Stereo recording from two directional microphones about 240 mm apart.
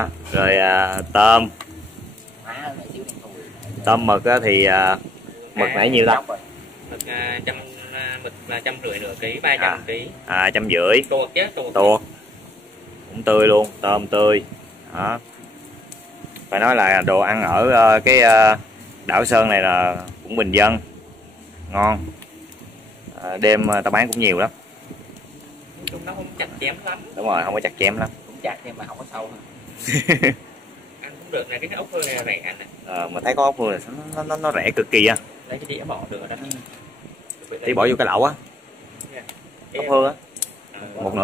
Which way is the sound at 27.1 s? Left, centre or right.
Centre.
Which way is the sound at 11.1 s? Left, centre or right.
Right.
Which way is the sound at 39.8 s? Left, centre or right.
Centre.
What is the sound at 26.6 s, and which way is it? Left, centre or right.
Speech, right.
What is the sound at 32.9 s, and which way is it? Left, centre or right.
Speech, centre.